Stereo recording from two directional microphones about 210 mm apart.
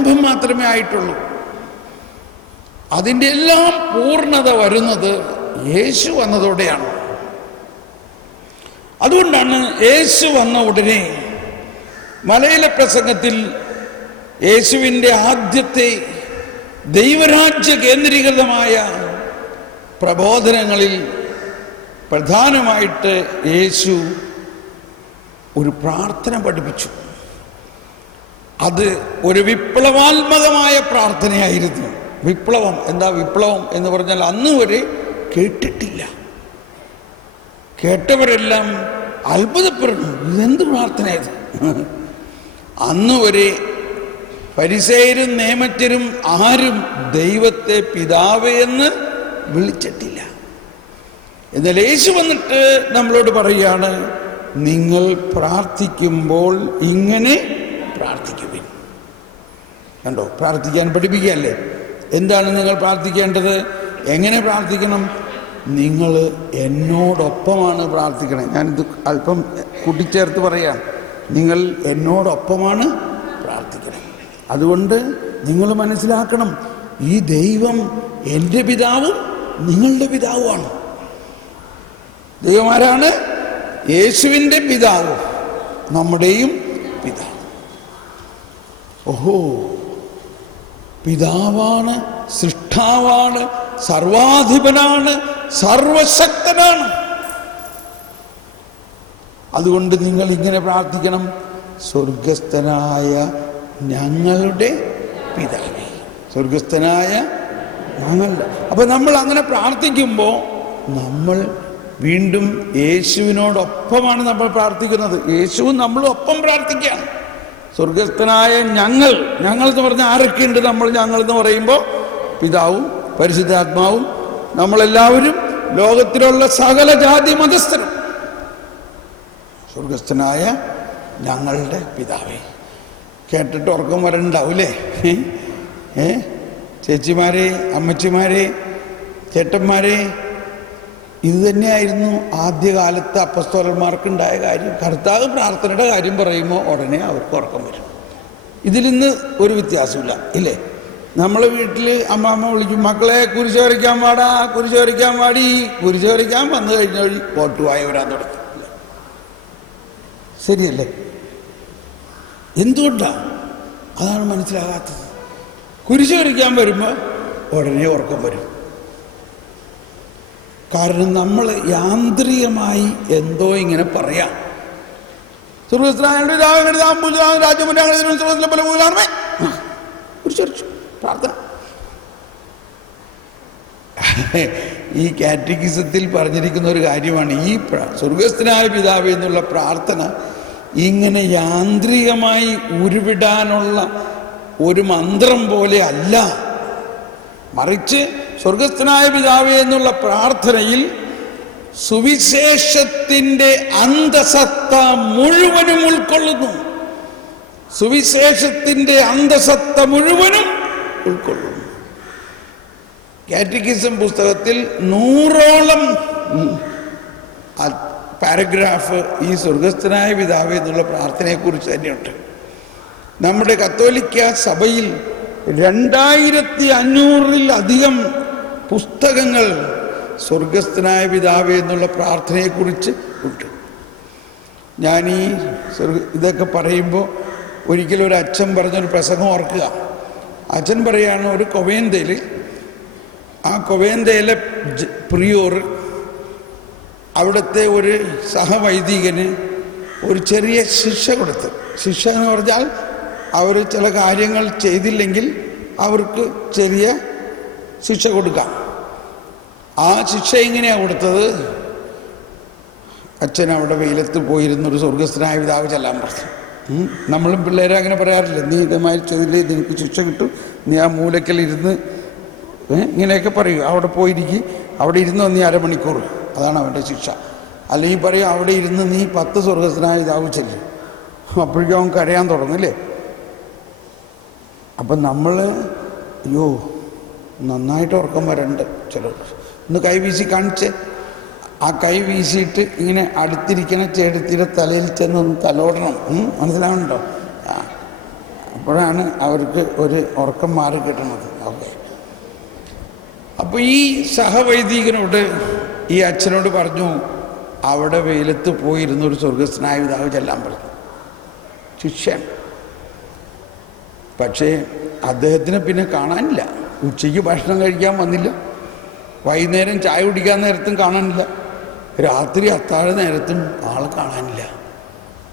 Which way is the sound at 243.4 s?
40° right (ahead or behind).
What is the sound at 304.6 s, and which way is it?
A man's voice, 25° right (ahead or behind).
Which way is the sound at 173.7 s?
45° right (ahead or behind).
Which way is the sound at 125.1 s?
20° right (ahead or behind).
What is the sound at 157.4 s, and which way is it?
A man's voice, 35° right (ahead or behind).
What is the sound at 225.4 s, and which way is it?
A woman's voice, 20° right (ahead or behind).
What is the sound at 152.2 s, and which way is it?
A man's voice, 30° right (ahead or behind).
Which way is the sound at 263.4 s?
35° right (ahead or behind).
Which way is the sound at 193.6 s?
15° right (ahead or behind).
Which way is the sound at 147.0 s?
50° right (ahead or behind).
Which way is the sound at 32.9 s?
30° right (ahead or behind).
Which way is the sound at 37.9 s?
30° right (ahead or behind).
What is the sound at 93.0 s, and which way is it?
A man's voice, 35° right (ahead or behind).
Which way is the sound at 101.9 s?
35° right (ahead or behind).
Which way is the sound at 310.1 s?
30° right (ahead or behind).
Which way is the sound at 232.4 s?
40° right (ahead or behind).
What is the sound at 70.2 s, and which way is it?
Speech, 20° right (ahead or behind).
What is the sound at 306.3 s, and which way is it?
A man's voice, 40° right (ahead or behind).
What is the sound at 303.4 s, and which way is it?
Speech, 30° right (ahead or behind).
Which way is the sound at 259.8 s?
35° right (ahead or behind).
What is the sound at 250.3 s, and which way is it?
A man's voice, 35° right (ahead or behind).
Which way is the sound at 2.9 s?
25° right (ahead or behind).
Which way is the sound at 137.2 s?
35° right (ahead or behind).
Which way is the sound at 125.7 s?
30° right (ahead or behind).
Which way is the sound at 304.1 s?
45° right (ahead or behind).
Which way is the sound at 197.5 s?
30° right (ahead or behind).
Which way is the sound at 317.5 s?
25° right (ahead or behind).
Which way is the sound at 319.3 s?
25° right (ahead or behind).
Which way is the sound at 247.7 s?
40° right (ahead or behind).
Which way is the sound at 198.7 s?
20° right (ahead or behind).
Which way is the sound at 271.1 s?
5° right (ahead or behind).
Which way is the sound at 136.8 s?
20° right (ahead or behind).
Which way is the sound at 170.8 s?
35° right (ahead or behind).